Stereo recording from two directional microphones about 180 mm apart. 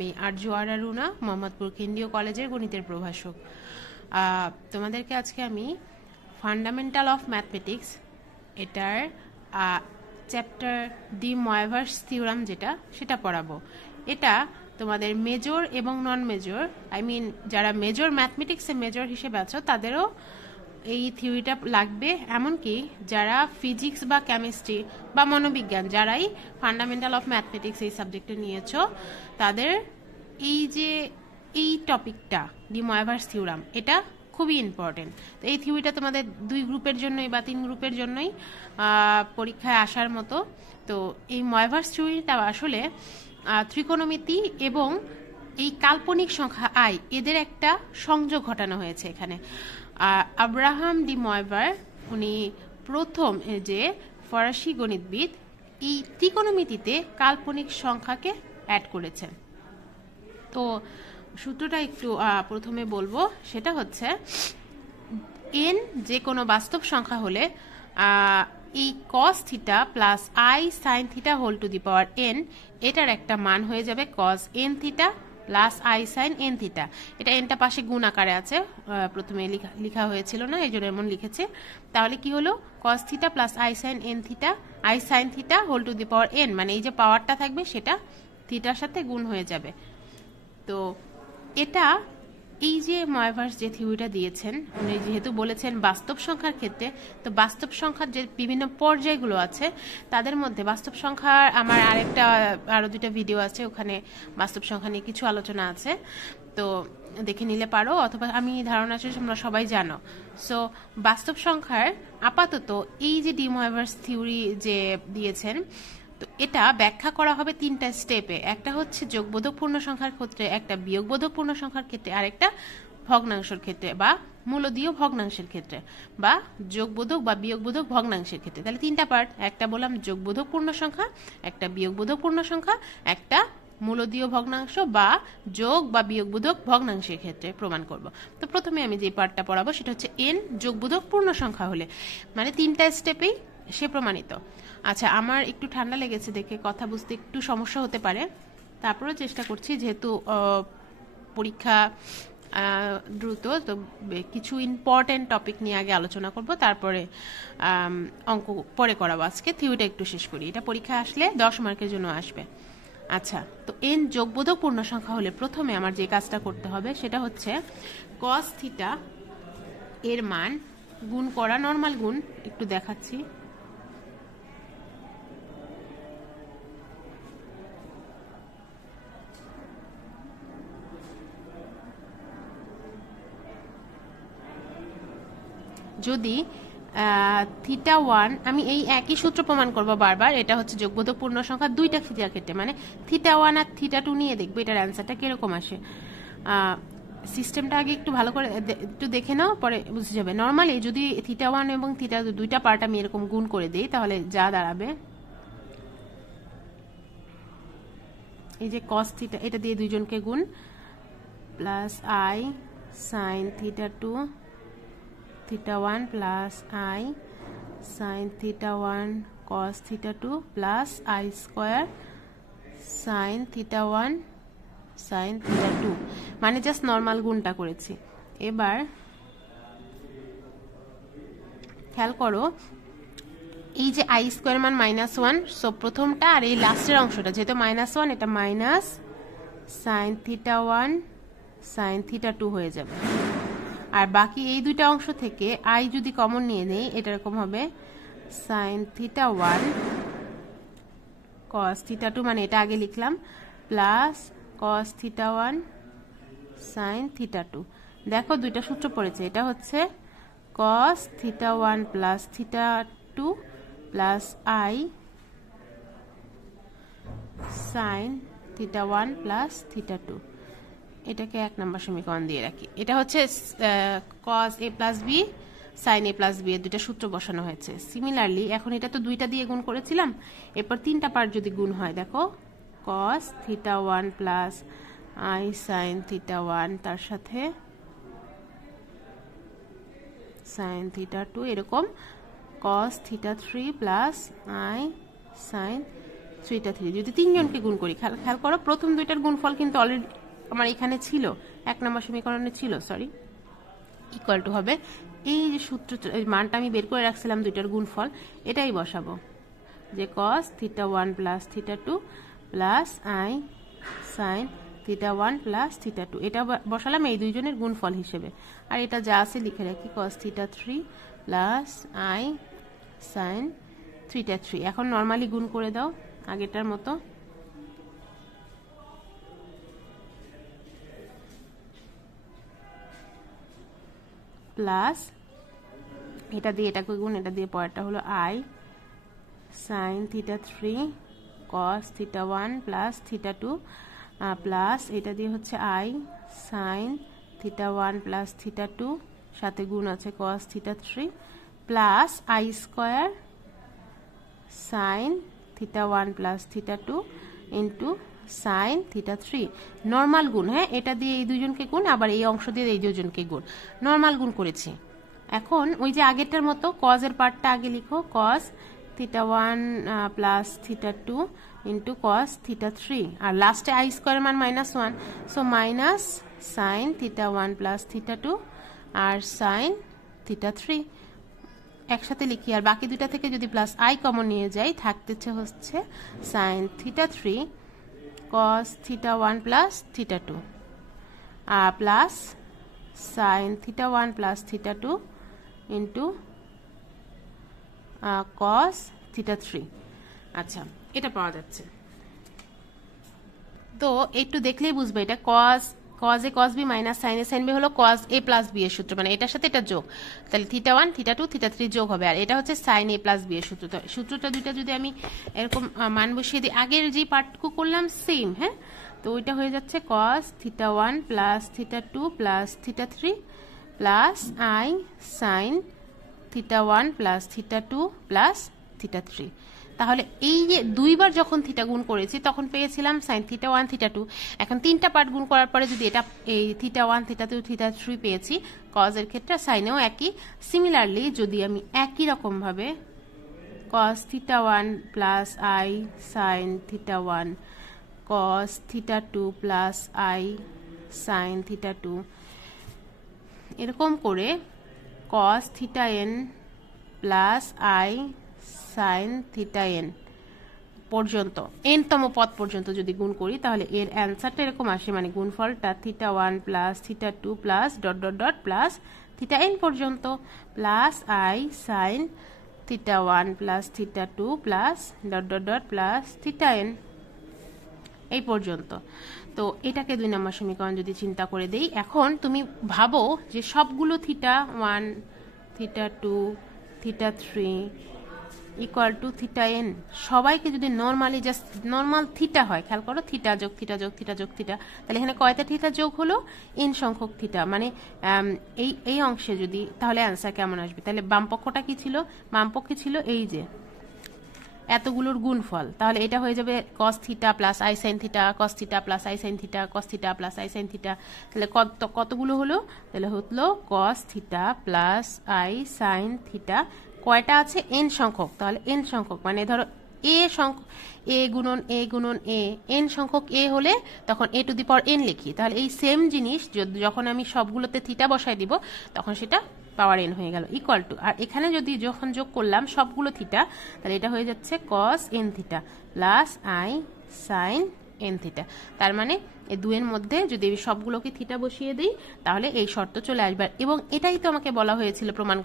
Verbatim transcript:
আমি আরজু আরা রুনা মোহাম্মদপুর কেন্দ্রীয় কলেজের গণিতের প্রভাষক। তোমাদেরকে আজকে আমি ফান্ডামেন্টাল অফ ম্যাথমেটিক্স এটার চ্যাপ্টার দি ময়ভার্স থিওরাম যেটা সেটা পড়াবো। এটা তোমাদের মেজর এবং নন মেজর, আই মিন যারা মেজর ম্যাথমেটিক্সে মেজর হিসেবে আছো তাদেরও এই থিওরিটা লাগবে, এমনকি যারা ফিজিক্স বা কেমিস্ট্রি বা মনোবিজ্ঞান যারাই ফান্ডামেন্টাল অফ ম্যাথমেটিক্স এই সাবজেক্টে নিয়েছো তাদের এই যে এই টপিকটা দি ময়ভার্স থিওরাম এটা খুবই ইম্পর্টেন্ট। তো এই থিওরিটা তোমাদের দুই গ্রুপের জন্যই বা তিন গ্রুপের জন্যই পরীক্ষায় আসার মতো। তো এই ময়ভার্স থিওরিটা আসলে ত্রিকোণমিতি এবং এই কাল্পনিক সংখ্যা আই এদের একটা সংযোগ ঘটানো হয়েছে এখানে। আব্রাহাম ডি ময়ভার উনি প্রথম যে ফরাসি গণিতবিদ এই ত্রিকোণমিতিতে কাল্পনিক সংখ্যাকে অ্যাড করেছেন। তো সূত্রটা একটু প্রথমে বলবো, সেটা হচ্ছে এন যে কোনো বাস্তব সংখ্যা হলে এই cos theta plus i sine theta whole to the power N এটার একটা মান হয়ে যাবে cos n theta plus i sine n theta. এটা এনটা পাশে গুণ আকারে আছে, প্রথমে লিখা হয়েছিল না, এই জন্য এমন লিখেছে। তাহলে কি হলো cos theta plus i sine n theta i sine theta whole to the power N, মানে এই যে পাওয়ারটা থাকবে সেটা থিটার সাথে গুণ হয়ে যাবে। তো এটা এই যে ময়ভার্স যে থিওরিটা দিয়েছেন উনি যেহেতু বলেছেন বাস্তব সংখ্যার ক্ষেত্রে, তো বাস্তব সংখ্যার যে বিভিন্ন পর্যায়গুলো আছে তাদের মধ্যে বাস্তব সংখ্যার আমার আরেকটা আরো দুটো ভিডিও আছে, ওখানে বাস্তব সংখ্যা নিয়ে কিছু আলোচনা আছে, তো দেখে নিলে পারো, অথবা আমি ধারণা আছে তোমরা সবাই জানো। সো বাস্তব সংখ্যার আপাতত এই যে ডি ময়ভার্স থিওরি যে দিয়েছেন তো এটা ব্যাখ্যা করা হবে তিনটা স্টেপে। একটা হচ্ছে যোগবোধক পূর্ণ সংখ্যার ক্ষেত্রে, একটা বিয়োগবোধক পূর্ণ সংখ্যার ক্ষেত্রে, আরেকটা ভগ্নাংশের ক্ষেত্রে বা মূলদীয় ভগ্নাংশের ক্ষেত্রে বা যোগবোধক বা বিয়োগবোধক ভগ্নাংশের ক্ষেত্রে। তাহলে তিনটা পার্ট, একটা বললাম যোগবোধক পূর্ণ সংখ্যা, একটা বিয়োগবোধক পূর্ণ সংখ্যা, একটা মূলদীয় ভগ্নাংশ বা যোগ বা বিয়োগবোধক ভগ্নাংশের ক্ষেত্রে প্রমাণ করব। তো প্রথমে আমি যে পার্টটা পড়াবো সেটা হচ্ছে এন যোগবোধক পূর্ণ সংখ্যা হলে, মানে তিনটা স্টেপেই সে প্রমাণিত। আচ্ছা, আমার একটু ঠান্ডা লেগেছে দেখে কথা বুঝতে একটু সমস্যা হতে পারে, তারপরেও চেষ্টা করছি, যেহেতু পরীক্ষা দ্রুত, তো কিছু ইম্পর্টেন্ট টপিক নিয়ে আগে আলোচনা করব, তারপরে অঙ্ক পরে করাবো। আজকে থিওরিটা একটু শেষ করি, এটা পরীক্ষা আসলে দশ মার্কের জন্য আসবে। আচ্ছা, তো এন যোগবোধক পূর্ণ সংখ্যা হলে প্রথমে আমার যে কাজটা করতে হবে সেটা হচ্ছে কস থিটা এর মান গুণ করা, নর্মাল গুণ একটু দেখাচ্ছি, যদি থিটা ওয়ান, আমি এই একই সূত্র প্রমাণ করবো বারবার, এটা হচ্ছে যোগবোধক পূর্ণ সংখ্যা দুইটা থিটার ক্ষেত্রে, মানে থিটা ওয়ান আর থিটা টু নিয়ে দেখবো এটার অ্যান্সারটা কিরকম আসে। সিস্টেমটা আগে একটু ভালো করে একটু দেখে নাও, পরে বুঝে যাবে। নর্মালি যদি থিটা ওয়ান এবং থিটা দুইটা পার্ট আমি এরকম গুণ করে দিই তাহলে যা দাঁড়াবে, এই যে কস থিটা এটা দিয়ে দুইজনকে গুণ plus i sine theta two theta one plus i sine theta one cos theta two plus I square sine theta one sine theta two, মানে জাস্ট নর্মাল গুণটা করেছি। এবার খেয়াল করো এই যে আই স্কোয়ার মান মাইনাস ওয়ান, সো প্রথমটা আর এই লাস্টের অংশটা যেহেতু মাইনাস ওয়ান, এটা minus sine theta one sine theta two হয়ে যাবে। আর বাকি এই দুইটা অংশ থেকে আই যদি কমন নিয়ে নেই এটা এরকম হবে sine theta one cos theta two, মানে এটা আগে লিখলাম, plus cos theta one sine theta two. দেখো দুইটা সূত্র পড়েছে, এটা হচ্ছে cos theta one plus theta two plus i sine theta one plus theta two. এটাকে এক নম্বর সমীকরণ দিয়ে রাখি। এটা হচ্ছে কস এ প্লাস বি সাইন এ প্লাস বি এর দুইটা সূত্র বসানো হয়েছে। সিমিলারলি এখন এটা তো দুইটা দিয়ে গুণ করেছিলাম, এরপর তিনটা পার্ট যদি গুণ হয়, দেখো cos theta one plus i sine theta one, তার সাথে sin theta two এরকম cos theta three plus I sin theta three যদি তিনজনকে গুণ করি খেয়াল করো প্রথম দুইটার গুণফল কিন্তু অলরেডি আমার এখানে ছিল এক নম্বর সমীকরণে ছিল সরি ইকুয়াল টু হবে এই যে সূত্র মানটা আমি বের করে রাখছিলাম দুইটার গুণফল এটাই বসাবো যে cos theta one plus theta two plus I sin theta one plus theta two এটা বসালাম এই দুইজনের গুণফল হিসেবে আর এটা যা আছে লিখে রাখি cos theta three plus I sin theta three এখন নরমালি গুণ করে দাও আগেরটার মতো প্লাস এটা দিয়ে এটাকে গুণ এটা দিয়ে পরেরটা হলো I sin theta three cos theta one plus theta two plus এটা দিয়ে হচ্ছে I sin theta one plus theta two সাথে গুণ আছে cos theta three plus I square sin theta one plus theta two into sin theta three normal গুণ হ্যাঁ এটা দিয়ে এই দুইজনকে গুণ আবার এই অংশ দিয়ে এই দুইজনকে গুণ নরমাল গুণ করেছি এখন ওই যে আগেরটার মতো cos এর পার্টটা আগে লিখো cos theta one plus theta two into cos theta three আর লাস্টে I স্কয়ার মান minus one so minus sin theta one plus theta two আর sin theta three একসাথে লিখি আর বাকি দুটো থেকে যদি প্লাস I কমন নিয়ে যাই থাকতেছে হচ্ছে sin theta three cos theta one plus theta two আর plus sin theta one plus theta two into uh, cos theta three আচ্ছা এটা পাওয়া যাচ্ছে তো একটু দেখলেই বুঝবে এটা cos cos a cos b minus sin a sin b হলো cos a plus b এর সূত্র মানে এটার সাথে এটা যোগ তাহলে theta one theta two theta three যোগ হবে আর এটা হচ্ছে sin a plus b এর সূত্র তো সূত্রটা দুইটা যদি আমি এরকম মান বসিয়ে দিই আগের যে পার্টটুকু করলাম সেম হ্যাঁ তো ওইটা হয়ে যাচ্ছে cos theta one plus theta two plus theta three plus I sin theta one plus theta two plus theta three তাহলে এই যে দুইবার যখন থিটা গুণ করেছি তখন পেয়েছিলাম sin theta one theta two এখন তিনটা পার্ট গুণ করার পরে যদি এটা এই theta one theta two theta three পেয়েছি cos এর ক্ষেত্রে sin এও একই সিমিলারলি যদি আমি একই রকম ভাবে cos theta one plus I sin theta one cos theta two plus I sin theta two এরকম করে cos theta n plus I sin theta n পর্যন্ত n তম পদ পর্যন্ত যদি গুণ করি তাহলে এর অ্যানসারটা এরকম আসে মানে গুণফলটা theta one plus theta two plus dot dot dot plus theta n পর্যন্ত plus I sin theta one plus theta two plus dot dot dot plus theta n এই পর্যন্ত তো এটাকে দুই নম্বর সমীকরণ যদি চিন্তা করে দেই এখন তুমি ভাবো যে সবগুলো theta one theta two theta three equal to theta n সবাইকে যদি নরমালি জাস্ট নরমাল থিটা হয় খেয়াল করো থিটা যোগ থিটা যোগ থিটা যোগ থিটা তাহলে এখানে কয়টা থিটা যোগ হলো n সংখ্যক থিটা মানে এই এই অংশে যদি তাহলে आंसर কেমন আসবে তাহলে বাম পক্ষটা কি ছিল বাম পক্ষে ছিল এই যে এতগুলোর গুণফল তাহলে এটা হয়ে যাবে cos theta plus I sin theta cos theta plus I sin theta cos theta plus I sin theta তাহলে কত কতগুলো হলো তাহলে হলো cos theta plus I sin theta কয়টা আছে n সংখ্যক তাহলে n সংখ্যক মানে ধরো a সংখ্যক a গুণন a গুণন a n সংখ্যক a হলে তখন a to the power n লিখি তাহলে এই সেম জিনিস যখন আমি সবগুলোতে থিটা বসাই দিব তখন সেটা পাওয়ার n হয়ে গেল ইকুয়াল টু আর এখানে যদি যখন যোগ করলাম সবগুলো থিটা তাহলে এটা হয়ে যাচ্ছে cos n theta plus I sin n theta তার মানে এই দুইয়ের মধ্যে যদি সবগুলোকে থিটা বসিয়ে দেই তাহলে এই শর্ত চলে আসবে এবং এটাই তো আমাকে বলা হয়েছিল প্রমাণ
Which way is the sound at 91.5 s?
15° right (ahead or behind).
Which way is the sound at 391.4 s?
15° right (ahead or behind).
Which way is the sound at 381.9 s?
15° right (ahead or behind).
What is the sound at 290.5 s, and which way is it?
A woman's voice, 15° right (ahead or behind).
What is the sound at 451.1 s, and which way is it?
A woman's voice, 15° right (ahead or behind).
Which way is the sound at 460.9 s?
10° right (ahead or behind).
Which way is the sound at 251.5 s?
10° right (ahead or behind).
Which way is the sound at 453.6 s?
5° right (ahead or behind).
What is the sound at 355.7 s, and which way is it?
A woman's voice, 15° right (ahead or behind).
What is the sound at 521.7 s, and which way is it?
A woman's voice, 10° right (ahead or behind).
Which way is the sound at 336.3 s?
10° right (ahead or behind).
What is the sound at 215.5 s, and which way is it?
A woman's voice, 10° right (ahead or behind).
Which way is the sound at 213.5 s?
10° right (ahead or behind).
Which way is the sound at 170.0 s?
5° right (ahead or behind).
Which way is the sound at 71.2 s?
10° right (ahead or behind).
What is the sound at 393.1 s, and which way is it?
A woman's voice, 15° right (ahead or behind).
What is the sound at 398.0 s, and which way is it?
A woman's voice, 15° right (ahead or behind).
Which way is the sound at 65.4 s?
10° right (ahead or behind).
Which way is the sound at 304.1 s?
20° right (ahead or behind).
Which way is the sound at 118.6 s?
15° right (ahead or behind).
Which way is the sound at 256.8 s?
15° right (ahead or behind).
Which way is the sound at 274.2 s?
10° right (ahead or behind).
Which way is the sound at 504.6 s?
10° right (ahead or behind).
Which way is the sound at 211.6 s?
10° right (ahead or behind).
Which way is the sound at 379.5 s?
20° right (ahead or behind).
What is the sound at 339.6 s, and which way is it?
A woman's voice, 10° right (ahead or behind).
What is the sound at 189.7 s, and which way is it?
A woman's voice, 15° right (ahead or behind).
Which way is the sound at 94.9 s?
10° right (ahead or behind).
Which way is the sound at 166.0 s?
15° right (ahead or behind).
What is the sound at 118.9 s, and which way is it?
A woman's voice, 10° right (ahead or behind).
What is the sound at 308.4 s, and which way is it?
A woman's voice, 15° right (ahead or behind).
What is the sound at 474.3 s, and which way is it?
A woman's voice, 15° right (ahead or behind).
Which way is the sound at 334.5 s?
10° right (ahead or behind).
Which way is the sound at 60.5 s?
5° right (ahead or behind).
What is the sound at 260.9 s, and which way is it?
A woman's voice, 15° right (ahead or behind).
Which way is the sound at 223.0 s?
20° right (ahead or behind).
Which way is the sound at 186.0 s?
10° right (ahead or behind).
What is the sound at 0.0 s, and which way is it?
A woman's voice, 15° right (ahead or behind).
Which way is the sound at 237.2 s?
15° right (ahead or behind).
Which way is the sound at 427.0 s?
20° right (ahead or behind).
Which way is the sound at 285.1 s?
15° right (ahead or behind).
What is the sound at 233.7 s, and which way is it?
A woman's voice, 15° right (ahead or behind).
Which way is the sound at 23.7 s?
10° right (ahead or behind).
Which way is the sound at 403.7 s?
25° right (ahead or behind).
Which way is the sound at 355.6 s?
15° right (ahead or behind).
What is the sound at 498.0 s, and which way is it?
Speech, 10° right (ahead or behind).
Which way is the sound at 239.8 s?
15° right (ahead or behind).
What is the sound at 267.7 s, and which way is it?
A woman's voice, 15° right (ahead or behind).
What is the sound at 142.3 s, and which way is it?
A woman's voice, 15° right (ahead or behind).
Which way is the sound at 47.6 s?
5° right (ahead or behind).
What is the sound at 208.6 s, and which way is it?
A woman's voice, 10° right (ahead or behind).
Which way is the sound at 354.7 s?
15° right (ahead or behind).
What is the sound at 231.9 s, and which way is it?
A woman's voice, 15° right (ahead or behind).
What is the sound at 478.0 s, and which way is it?
A woman's voice, 10° right (ahead or behind).